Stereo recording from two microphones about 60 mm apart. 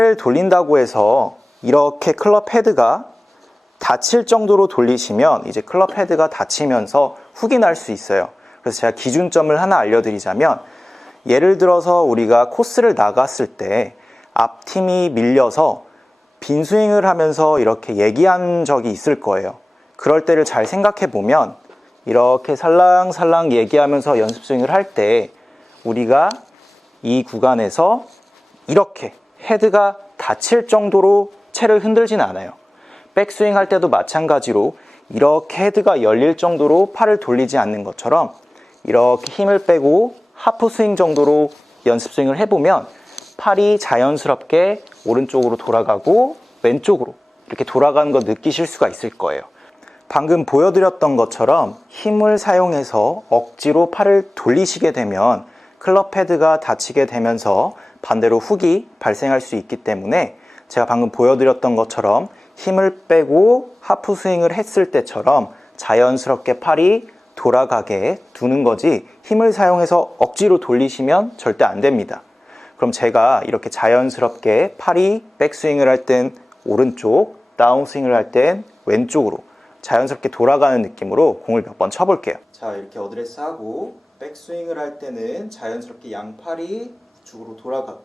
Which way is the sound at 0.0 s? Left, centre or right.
Centre.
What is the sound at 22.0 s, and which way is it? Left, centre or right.
Speech, centre.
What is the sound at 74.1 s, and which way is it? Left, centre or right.
Speech, centre.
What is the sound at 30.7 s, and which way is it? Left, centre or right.
Speech, centre.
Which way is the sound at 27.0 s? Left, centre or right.
Centre.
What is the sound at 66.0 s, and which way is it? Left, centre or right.
Speech, centre.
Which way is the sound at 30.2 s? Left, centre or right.
Centre.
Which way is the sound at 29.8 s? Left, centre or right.
Centre.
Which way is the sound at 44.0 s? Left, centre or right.
Centre.